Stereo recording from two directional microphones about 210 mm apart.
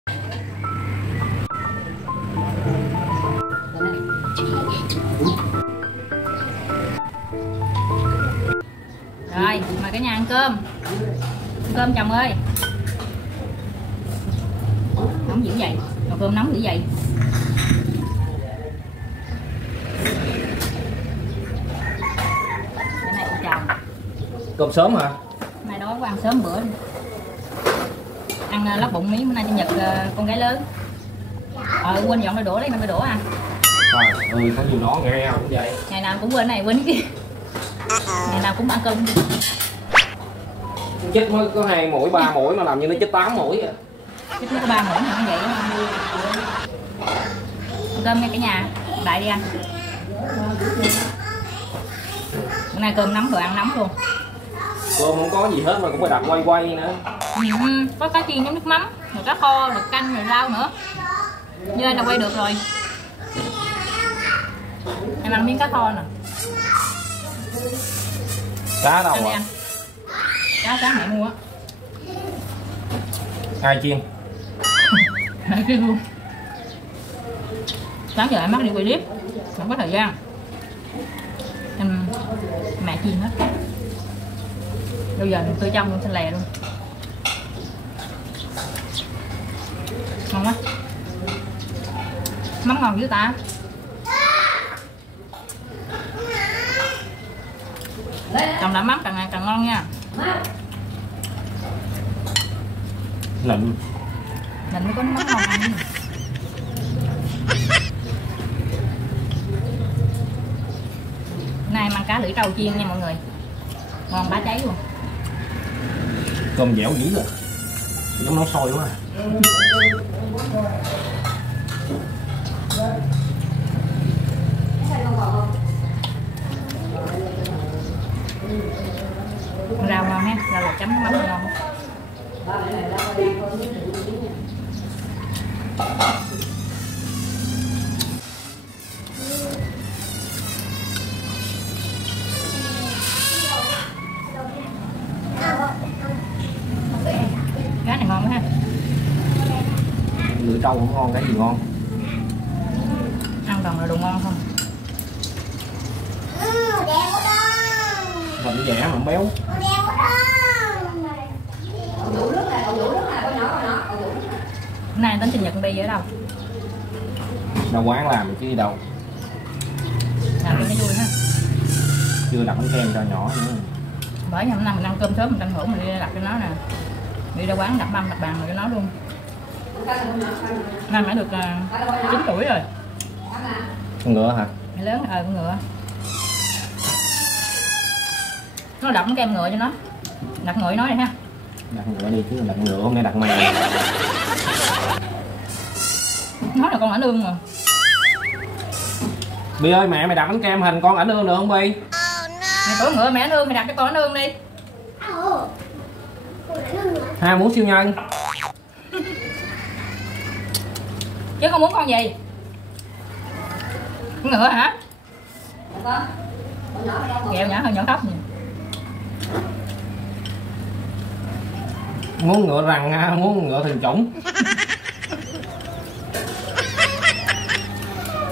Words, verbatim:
Rồi, mời cả nhà ăn cơm. Ăn cơm chồng ơi. Nóng dữ vậy, nồi cơm nóng dữ vậy. Cái này chồng. Cơm sớm hả? Mai đó có ăn sớm bữa. Ăn uh, lót bụng miếng, bữa nay sinh nhật uh, con gái lớn. Ờ quên dọn đôi đũa lấy mình đôi đũa à. Trời ơi, có nhiều nó nghe không vậy? Ngày nào cũng quên này quên cái kia. Ngày nào cũng ăn cơm. Chích mới có hai mũi, ba mũi mà làm như nó chích tám mũi vậy. Chích mới có ba mũi mà vậy. Ăn cơm nha cả nhà, đại đi ăn. Bữa nay cơm nóng rồi ăn nóng luôn. Cơm không có gì hết mà cũng phải đặt quay quay nữa. Ừ, có cá chiên giống nước mắm, rồi cá kho, rồi canh, rồi rau nữa. Như đây là quay được rồi. Em ăn miếng cá kho nè. Cá đâu à? Cá sáng mẹ mua á. Ai chiên? Mẹ chiên luôn. Sáng giờ em mắc đi quay clip, không có thời gian. Em mẹ chiên hết. Bây giờ mình tươi trong luôn, xanh lè luôn. Ngon quá. Mắm ngon dữ ta. Càng đậm mắm càng ngày càng ngon nha. Lạnh. Lạnh mới có mắm ngon ăn. Nay ăn cá lưỡi trâu chiên nha mọi người. Ngon bá cháy luôn. Cơm dẻo dữ rồi. Giống nấu sôi quá à. Rau ngon ha, rau là chấm mắm ngon. Cá này ngon quá ha. Lưỡi trâu cũng ngon, cái gì ngon. Ăn toàn là đồ ngon không. Mình dẻ mà béo. Hôm nay tính sinh nhật con Bi ở đâu? Đâu quán làm chứ đi đâu. Làm cho nó vui ha. Chưa đặt bánh kem cho nhỏ nữa. Bởi hôm nay mình ăn cơm sớm mình tranh thủ mình đi đặt cho nó nè. Đi ra quán đặt mâm đặt bàn rồi cho nó luôn. Năm đã được uh, chín tuổi rồi. Con ngựa hả? Mày lớn ờ con ngựa. Nó đặt bánh kem ngựa cho nó. Đặt ngựa nói đi ha. Đặt ngựa đi chứ đặt ngựa hôm nay đặt mày. Nói là con ảnh ương mà. Bi ơi mẹ mày đặt bánh kem hình con ảnh ương được không Bi? Mày tuổi ngựa mẹ ảnh ương mày đặt cho con ảnh ương đi. Hai muốn siêu nhân. Chứ con muốn con gì? Con ngựa hả? Ghẹo nhỏ hơi nhỏ tóc nè. Muốn ngựa rằn, muốn ngựa thần chủng.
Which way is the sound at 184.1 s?
15° right (ahead or behind).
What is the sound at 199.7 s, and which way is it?
Speech, 15° right (ahead or behind).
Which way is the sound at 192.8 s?
15° right (ahead or behind).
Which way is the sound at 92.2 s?
5° left (ahead or behind).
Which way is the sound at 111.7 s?
Centre (ahead or behind).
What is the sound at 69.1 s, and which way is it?
A woman's voice, centre (ahead or behind).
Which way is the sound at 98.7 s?
5° left (ahead or behind).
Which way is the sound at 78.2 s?
Centre (ahead or behind).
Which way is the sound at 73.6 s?
15° right (ahead or behind).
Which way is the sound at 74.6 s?
Centre (ahead or behind).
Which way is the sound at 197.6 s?
Centre (ahead or behind).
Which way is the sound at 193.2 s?
Centre (ahead or behind).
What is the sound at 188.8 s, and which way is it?
A woman's voice, 5° left (ahead or behind).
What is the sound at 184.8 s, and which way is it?
A woman's voice, 5° left (ahead or behind).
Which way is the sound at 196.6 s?
5° left (ahead or behind).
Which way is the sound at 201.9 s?
Centre (ahead or behind).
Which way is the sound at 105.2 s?
Centre (ahead or behind).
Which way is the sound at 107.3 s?
Centre (ahead or behind).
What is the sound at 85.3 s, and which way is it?
A woman's voice, 5° left (ahead or behind).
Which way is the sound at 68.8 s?
15° right (ahead or behind).